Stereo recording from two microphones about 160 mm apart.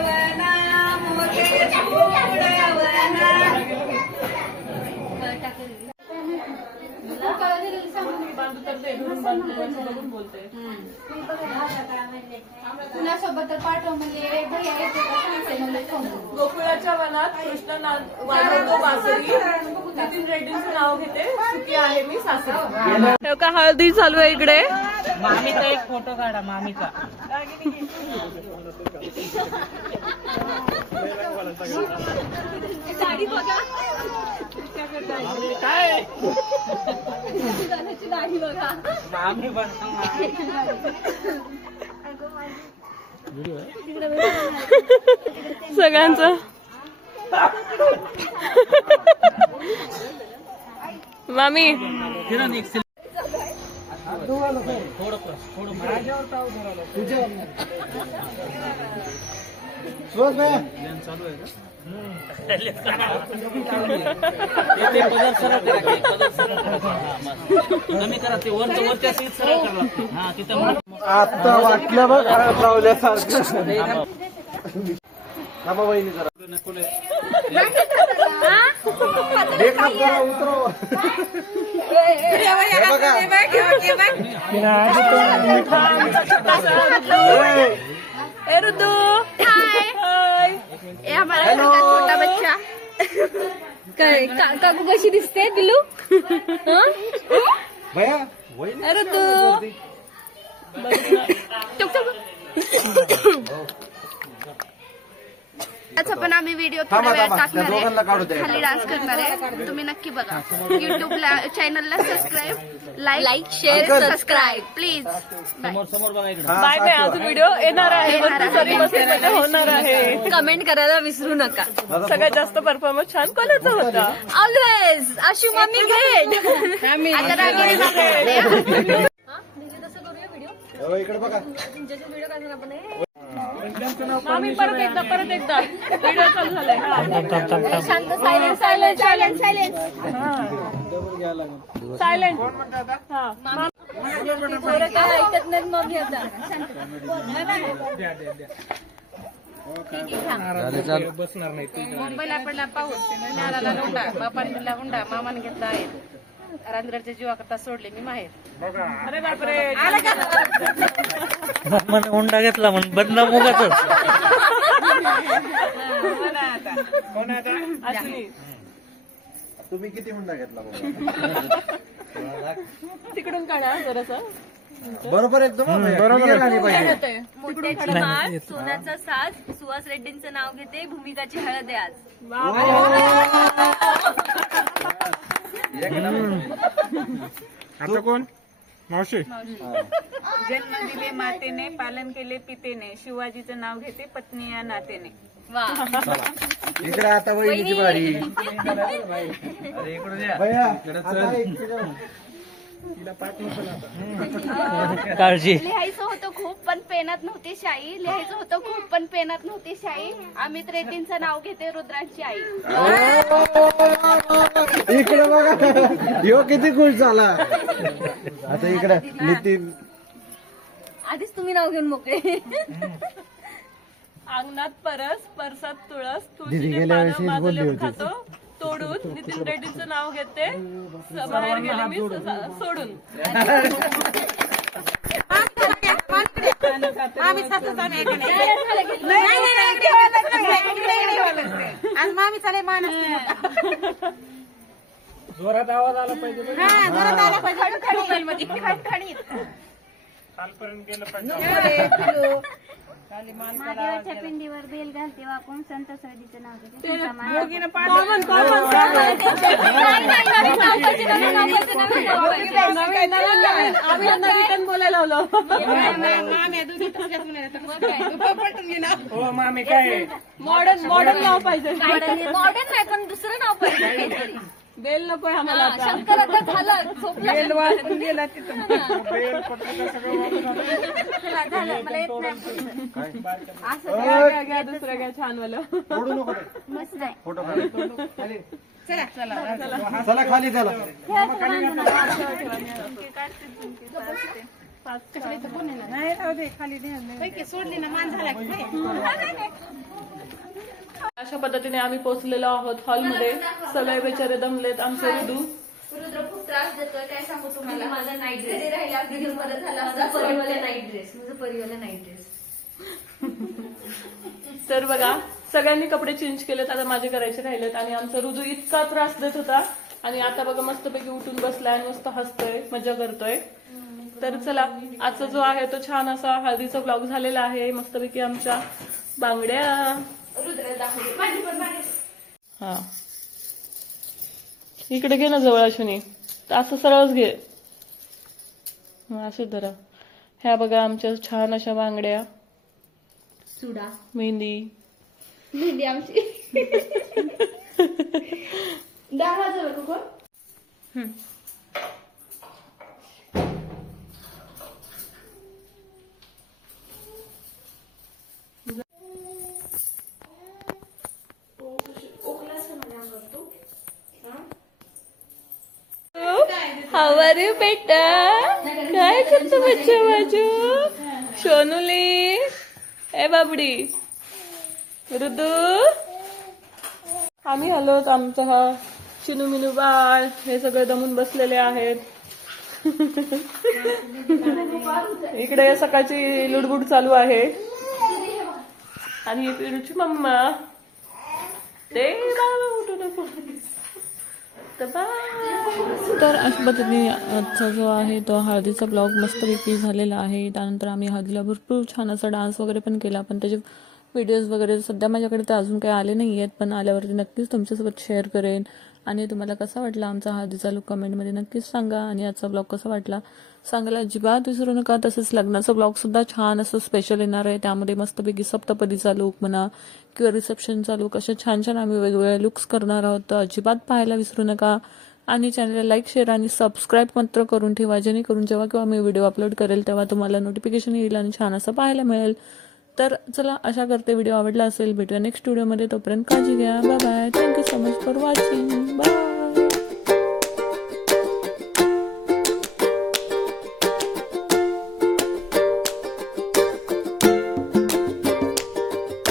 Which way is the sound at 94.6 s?
80° right.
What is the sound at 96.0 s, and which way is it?
A woman's voice, 10° left (ahead or behind).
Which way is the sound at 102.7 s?
50° right (ahead or behind).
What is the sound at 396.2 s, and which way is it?
Speech, 50° left (ahead or behind).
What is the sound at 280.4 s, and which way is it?
Speech, 40° left (ahead or behind).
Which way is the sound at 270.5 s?
30° left (ahead or behind).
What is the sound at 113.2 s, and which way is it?
A woman's voice, 30° right (ahead or behind).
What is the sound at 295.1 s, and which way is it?
A woman's voice, 35° left (ahead or behind).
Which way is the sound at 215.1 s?
85° right.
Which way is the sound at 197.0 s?
70° right (ahead or behind).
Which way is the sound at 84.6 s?
20° right (ahead or behind).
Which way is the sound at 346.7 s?
20° left (ahead or behind).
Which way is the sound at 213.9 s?
90° right.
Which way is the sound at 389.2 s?
5° left (ahead or behind).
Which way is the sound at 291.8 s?
20° left (ahead or behind).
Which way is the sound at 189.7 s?
40° right (ahead or behind).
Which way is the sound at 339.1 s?
20° left (ahead or behind).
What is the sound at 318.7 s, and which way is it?
A woman's voice, 15° left (ahead or behind).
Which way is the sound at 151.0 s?
90° right.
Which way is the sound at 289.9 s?
45° right (ahead or behind).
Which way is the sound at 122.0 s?
15° left (ahead or behind).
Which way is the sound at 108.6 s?
Centre (ahead or behind).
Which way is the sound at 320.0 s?
30° left (ahead or behind).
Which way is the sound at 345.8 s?
55° right (ahead or behind).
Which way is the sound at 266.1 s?
45° left (ahead or behind).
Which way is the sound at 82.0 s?
60° right (ahead or behind).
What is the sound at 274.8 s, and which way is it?
A woman's voice, 25° left (ahead or behind).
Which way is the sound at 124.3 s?
30° right (ahead or behind).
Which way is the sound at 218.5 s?
90° right.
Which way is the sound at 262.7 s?
20° left (ahead or behind).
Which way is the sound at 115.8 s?
85° left.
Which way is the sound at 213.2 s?
75° right (ahead or behind).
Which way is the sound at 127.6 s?
45° right (ahead or behind).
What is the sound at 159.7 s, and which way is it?
A woman's voice, 10° left (ahead or behind).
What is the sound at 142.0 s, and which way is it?
A woman's voice, centre (ahead or behind).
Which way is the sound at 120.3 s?
30° right (ahead or behind).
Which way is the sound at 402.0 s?
35° left (ahead or behind).